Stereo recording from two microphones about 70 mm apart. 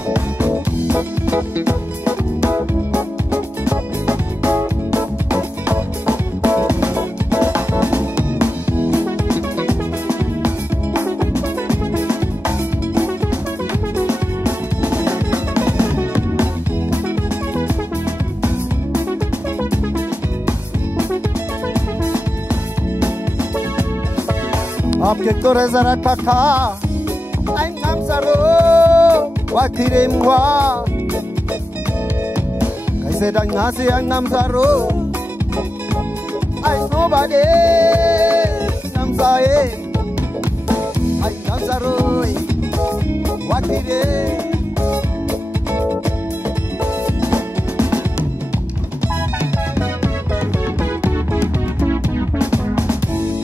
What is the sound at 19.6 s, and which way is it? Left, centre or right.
Music, right.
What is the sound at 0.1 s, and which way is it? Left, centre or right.
Music, right.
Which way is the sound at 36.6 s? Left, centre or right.
Right.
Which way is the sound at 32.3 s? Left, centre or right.
Right.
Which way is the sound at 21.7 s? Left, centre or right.
Right.